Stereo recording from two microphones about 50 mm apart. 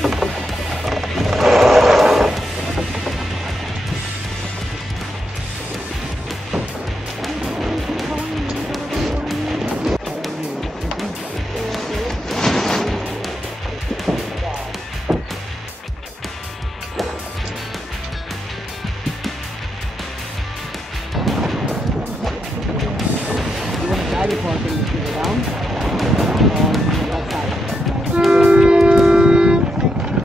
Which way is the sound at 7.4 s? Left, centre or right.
Centre.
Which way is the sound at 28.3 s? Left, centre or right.
Centre.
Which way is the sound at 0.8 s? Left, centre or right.
Centre.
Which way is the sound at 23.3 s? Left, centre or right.
Centre.